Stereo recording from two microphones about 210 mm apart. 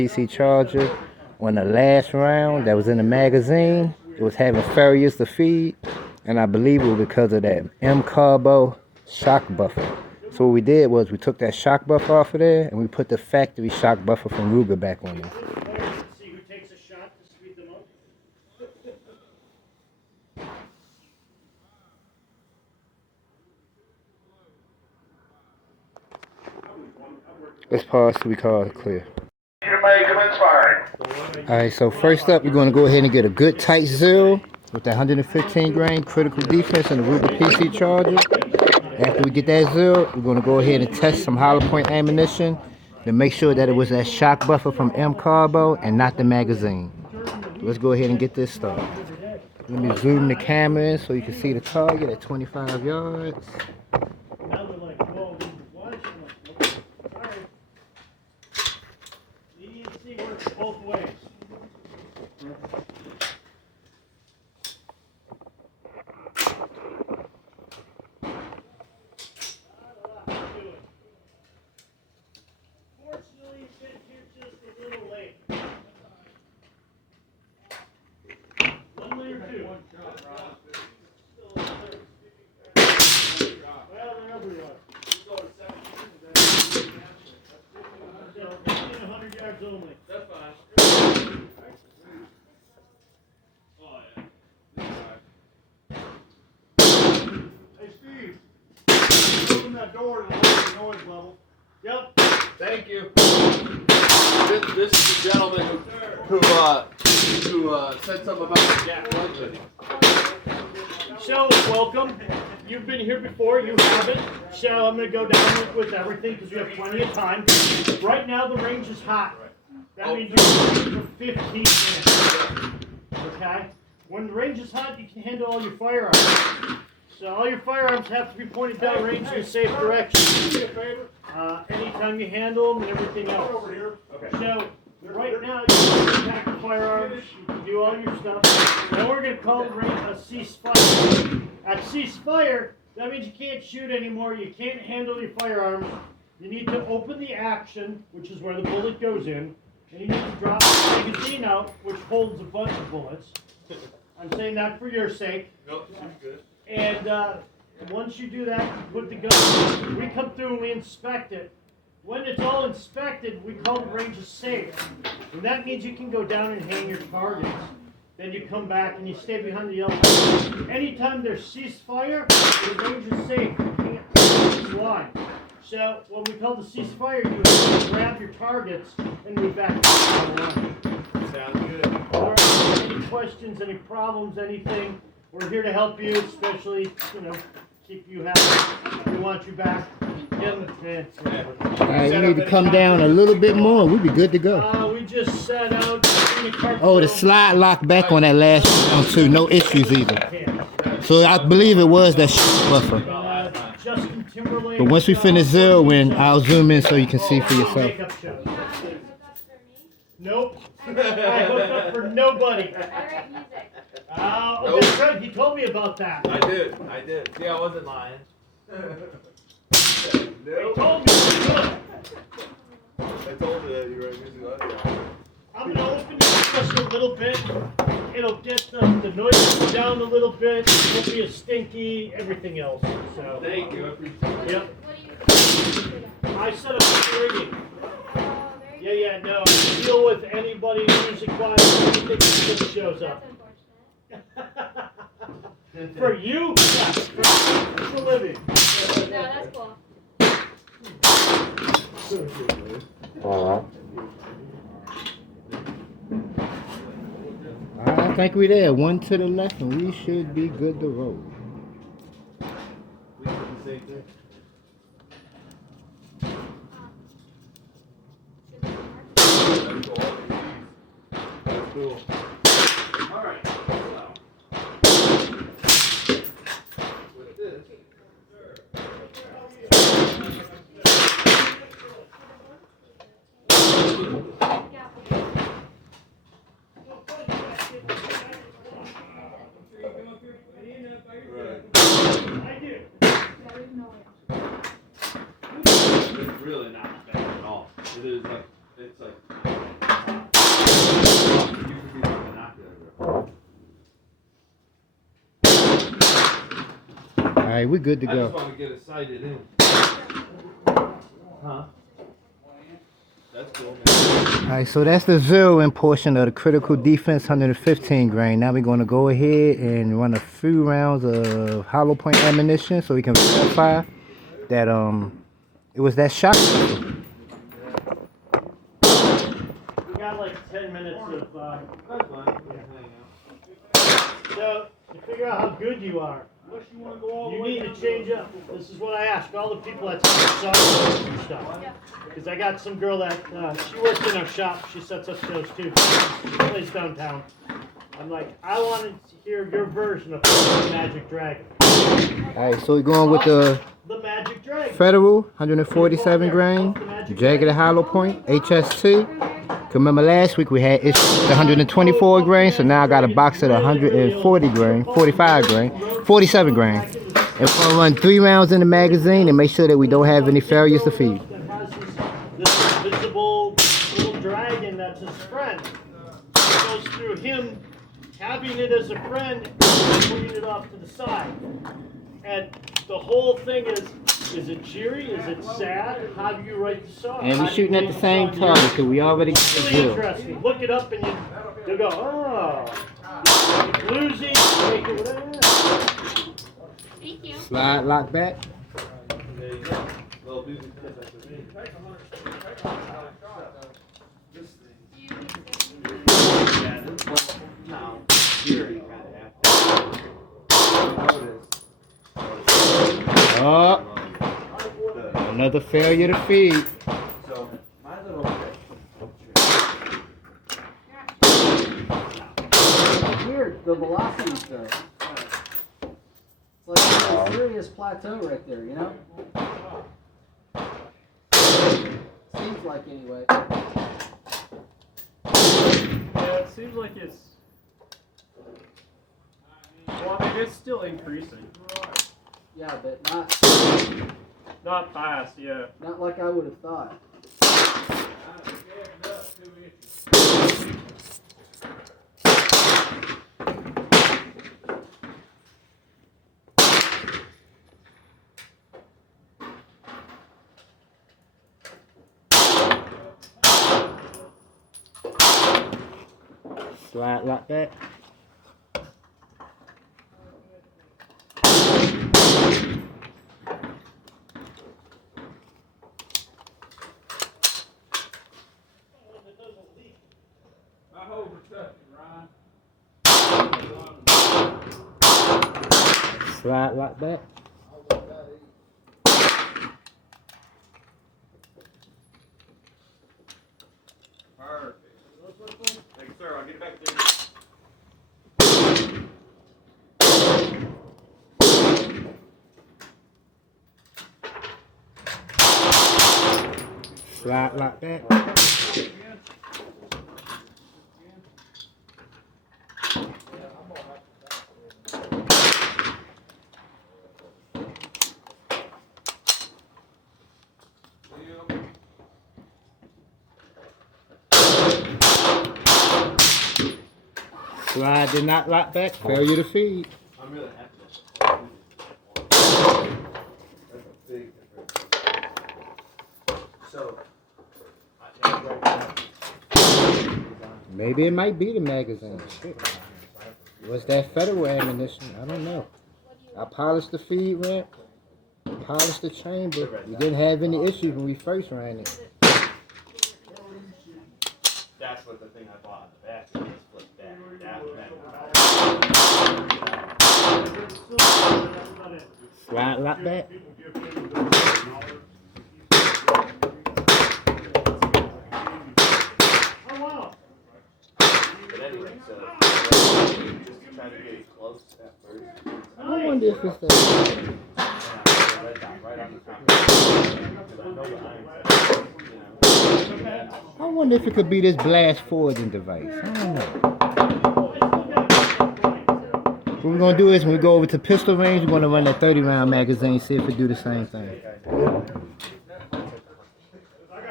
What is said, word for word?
D C charger on the last round that was in the magazine. It was having failures to feed, and I believe it was because of that M-Carbo shock buffer. So what we did was we took that shock buffer off of there and we put the factory shock buffer from Ruger back on there. See who takes a shot to speed them up. Let's pause till we call it clear. Alright, so first up, we're going to go ahead and get a good tight zero with that one hundred fifteen grain critical defense and the Ruger P C charger. After we get that zero, we're going to go ahead and test some hollow point ammunition to make sure that it was that shock buffer from M-Carbo and not the magazine. Let's go ahead and get this started. Let me zoom the camera in so you can see the target at twenty-five yards. Both ways. Fortunately, you've been here just a little late. One layer two. Well, they're everywhere. one hundred yards only. That's fine. Oh, yeah. Hey, Steve. Open that door to lower the noise level. Yep. Thank you. This, this is the gentleman who, who, uh, who uh, said something about the Jack London. So, welcome. You've been here before, you haven't. So I'm going to go down with, with everything because we have plenty of time. Right now the range is hot. That oh. means you're shooting for fifteen minutes. Okay? When the range is hot, you can handle all your firearms. So all your firearms have to be pointed down range in a safe direction. Uh, anytime you handle them and everything else. Okay. So right now you can pack the firearms, you can do all your stuff. Now we're going to call the range a ceasefire. At ceasefire, that means you can't shoot anymore, you can't handle your firearms. You need to open the action, which is where the bullet goes in, and you need to drop the magazine out, which holds a bunch of bullets. I'm saying that for your sake. Nope, that's good. And uh, once you do that, you put the gun in. We come through and we inspect it. When it's all inspected, we call the range is safe. And that means you can go down and hang your targets. Then you come back and you stay behind the yellow line. Anytime there's ceasefire, the range is safe. You can't cross this line. So when we call the ceasefire, you have to grab your targets and move back to the line. Sounds good. All right, any questions, any problems, anything? We're here to help you, especially, you know, keep you happy. We want you back. Give them a chance. All right, you need to come down a little bit more. We'd be good to go. Uh, we just set out. The oh, the slide locked back on that last one too. No issues either. So I believe it was that buffer. Uh, Justin Timberlake. But once we finish zeroing, I'll zoom in so you can see for yourself. Nope. I hooked up for nobody. Uh, oh, that's right. He told me about that. I did. I did. See, I wasn't lying. They told me you could. I told you that you were using that. I'm going to open this just a little bit. It'll get the, the noise down a little bit. It won't be as stinky, everything else. So, thank you. I appreciate it. Yep. I set up the rigging. Yeah, yeah, no. I deal with anybody music-wise, anything that shows up. For you? Yeah. For a living. No, that's cool. Uh-huh. I think we're there. One to the left, and we should be good to roll. That's cool. All right. So, with this. It's really not bad at all. It is like, it's like, you could be like an actor. All right, we're good to go. I just want to get it sighted in. Huh? That's cool, man. All right, so that's the zeroing portion of the critical defense one hundred fifteen grain. Now we're going to go ahead and run a few rounds of hollow point ammunition so we can verify that um it was that shot. We got like ten minutes of uh, so to figure out how good you are. You, want to go all you need to change up. This is what I ask all the people that sell shows and stuff. Because I got some girl that, uh, she works in our shop. She sets up shows too. She plays downtown. I'm like, I want to hear your version of the Magic Dragon. Alright, so we're going with the, the Magic Dragon. Federal one forty-seven grain, Jagged Hollow Point, H S T. Remember last week we had it's the one twenty-four grain, so now I got a box of the one forty grain, forty-five grain, forty-seven grain. And we're gonna run three rounds in the magazine and make sure that we don't have any failures to feed. This invisible little dragon that's his friend. It goes through him having it as a friend and putting it off to the side. And the whole thing is, is it cheery? Is it sad? How do you write the song? And we're shooting at the same target because we already got the really interesting. Look it up and you, you'll go, oh. Bluesy, make it whatever. Thank you. Slide, lock back. There you go. Well, do no, cheery kind of. Oh, another failure to feed. So, my little weird, the velocity though. It's like a serious plateau right there, you know? Seems like anyway. Yeah, it seems like it's. Well, I mean, it's still increasing. Yeah, but not... Not fast, yeah. Not like I would have thought. Slide like that. Slide like that. Perfect. Thank you, sir. I'll get it back to you. Slide like that. Slide did not lock back. Failure to feed. I'm really happy. That's a big difference. So, maybe it might be the magazine. Shit. Was that Federal ammunition? I don't know. I polished the feed ramp, polished the chamber. We didn't have any issues when we first ran it. That's what the thing I bought in the back is. Flip back. That was that. Slide like that. Oh wow. But anyway, so just try to get close to that first. I wonder if it's that. Right on the top. I wonder if it could be this blast forwarding device. I don't know. What we're going to do is when we go over to pistol range, we're going to run that thirty round magazine, see if it do the same thing.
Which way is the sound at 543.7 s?
25° left (ahead or behind).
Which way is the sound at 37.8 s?
Centre (ahead or behind).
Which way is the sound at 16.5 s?
60° left (ahead or behind).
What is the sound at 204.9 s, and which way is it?
A man's voice, 30° left (ahead or behind).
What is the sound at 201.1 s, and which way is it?
A man's voice, 30° left (ahead or behind).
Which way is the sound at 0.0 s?
Centre (ahead or behind).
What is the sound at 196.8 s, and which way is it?
A man's voice, 40° left (ahead or behind).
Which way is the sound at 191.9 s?
45° left (ahead or behind).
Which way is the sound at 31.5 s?
5° left (ahead or behind).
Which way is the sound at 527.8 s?
40° left (ahead or behind).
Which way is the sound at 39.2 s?
5° right (ahead or behind).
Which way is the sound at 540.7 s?
25° left (ahead or behind).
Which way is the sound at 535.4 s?
45° left (ahead or behind).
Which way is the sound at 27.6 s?
Centre (ahead or behind).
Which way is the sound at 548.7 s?
25° left (ahead or behind).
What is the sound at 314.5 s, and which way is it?
Speech, 15° right (ahead or behind).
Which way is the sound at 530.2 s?
15° left (ahead or behind).